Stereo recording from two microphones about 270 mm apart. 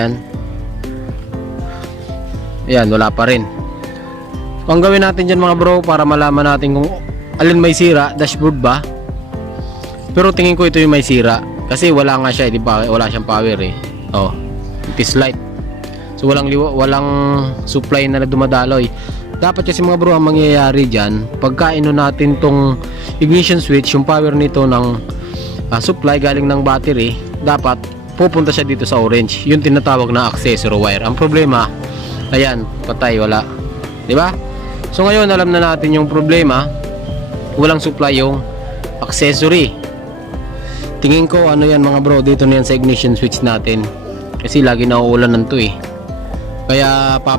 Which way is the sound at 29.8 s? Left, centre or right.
Centre.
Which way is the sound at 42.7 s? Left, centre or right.
Centre.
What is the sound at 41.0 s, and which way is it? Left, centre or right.
Speech, right.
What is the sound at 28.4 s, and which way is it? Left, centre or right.
Speech, centre.